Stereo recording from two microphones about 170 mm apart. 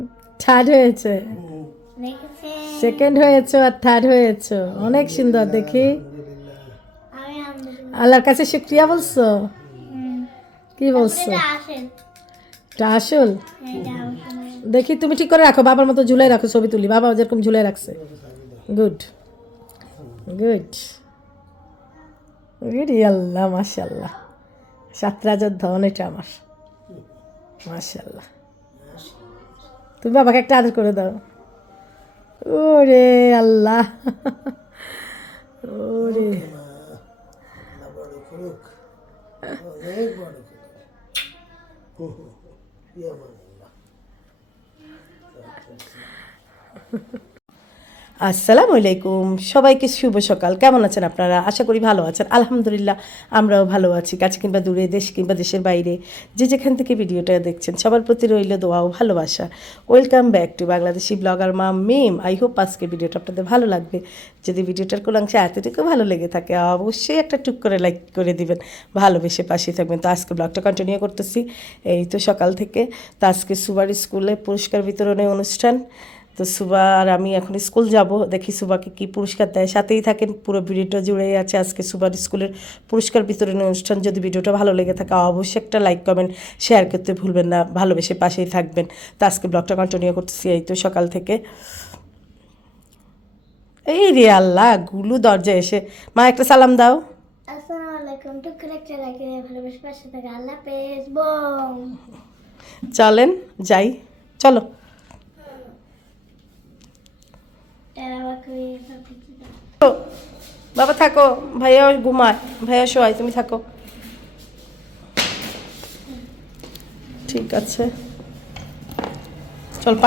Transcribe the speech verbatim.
Third হয়েছে, second হয়েছো আর third হয়েছো, অনেক সুন্দর। দেখি আল্লাহর কাছে শুকরিয়া বলছো, কি বলছো? এটা আসল। দেখি তুমি ঠিক করে রাখো, বাবার মতো ঝুলাই রাখো, ছবি তুলি, বাবা যেরকম ঝুলাই রাখছে। গুড গুড গুড, আল্লাহ মাশাআল্লাহ, সাত রাজার ধন এটা আমার, মাশাআল্লাহ। তুমি বাবাকে একটা আদর করে দাও। ওরে আল্লাহ, ওরে আসসালামু আলাইকুম, সবাইকে শুভ সকাল। কেমন আছেন আপনারা? আশা করি ভালো আছেন। আলহামদুলিল্লাহ আমরাও ভালো আছি। কাছে কিংবা দূরে, দেশ কিংবা দেশের বাইরে, যে যেখান থেকে ভিডিওটা দেখছেন সবার প্রতি রইল দোয়া ও ভালোবাসা। Welcome back to Bangladeshi blogger মা মিম। আই হোপ আজকে ভিডিওটা আপনাদের ভালো লাগবে। যদি ভিডিওটার কোনো অংশে এতটুকু ভালো লেগে থাকে অবশ্যই একটা টুক করে লাইক করে দিবেন, ভালোবেসে পাশে থাকবেন। তো আজকে ব্লগটা কন্টিনিউ করতেছি, এই তো সকাল থেকে। তো আজকে সুবার স্কুলে পুরস্কার বিতরণের অনুষ্ঠান। তো সুবা আর আমি এখন স্কুল যাব, দেখি সুবাকে কি পুরস্কার দেয়। সাথেই থাকেন, পুরো ভিডিওটা জুড়েই আছে আজকে সুবার স্কুলের পুরস্কার বিতরণের অনুষ্ঠান। যদি ভিডিওটা ভালো লেগে থাকে অবশ্যই একটা লাইক কমেন্ট শেয়ার করতে ভুলবেন না, ভালোবেসে পাশেই থাকবেন। তো আজকে ব্লগটা কন্টিনিউ করতেছি, এই তো সকাল থেকে। এই রে আল্লাহ, গুলু দরজা এসে, মা একটা সালাম দাও। আসসালামু আলাইকুম, টুক করে একটা লাইক দিয়ে ভালোবেসে পাশে থাকো। আল্লাহ হাফেজ। বম চলেন যাই, চলো। বাবা থাকো, ভাইয়া ঘুমায়, ভাইয়া শোয়, তুমি থাকো। ঠিক আছে চল।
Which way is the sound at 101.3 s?
40° right (ahead or behind).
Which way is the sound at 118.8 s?
25° left (ahead or behind).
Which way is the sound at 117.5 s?
15° left (ahead or behind).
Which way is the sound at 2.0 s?
5° left (ahead or behind).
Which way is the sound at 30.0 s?
15° left (ahead or behind).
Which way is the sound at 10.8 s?
20° left (ahead or behind).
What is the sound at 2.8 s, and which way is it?
A woman's voice, 20° left (ahead or behind).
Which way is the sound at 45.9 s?
15° right (ahead or behind).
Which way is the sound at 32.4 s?
15° left (ahead or behind).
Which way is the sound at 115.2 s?
90° right.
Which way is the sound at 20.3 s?
25° left (ahead or behind).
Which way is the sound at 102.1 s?
Centre (ahead or behind).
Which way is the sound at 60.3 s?
10° left (ahead or behind).